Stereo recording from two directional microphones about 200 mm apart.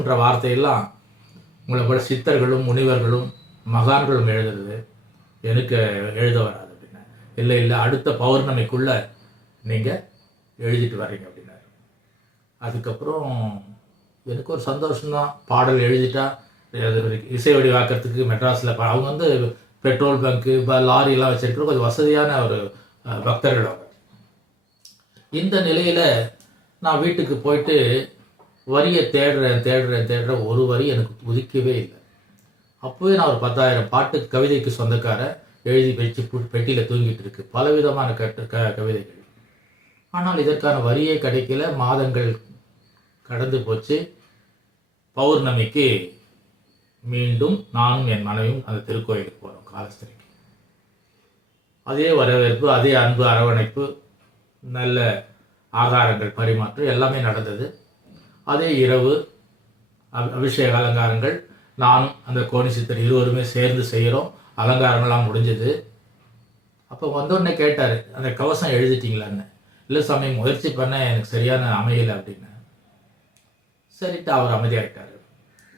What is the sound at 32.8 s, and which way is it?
Speech, 15° right (ahead or behind).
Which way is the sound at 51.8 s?
15° right (ahead or behind).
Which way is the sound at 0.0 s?
15° right (ahead or behind).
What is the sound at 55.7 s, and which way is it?
Speech, 15° right (ahead or behind).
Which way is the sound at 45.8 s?
15° right (ahead or behind).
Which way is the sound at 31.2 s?
15° right (ahead or behind).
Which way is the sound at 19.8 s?
15° right (ahead or behind).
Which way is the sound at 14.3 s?
15° right (ahead or behind).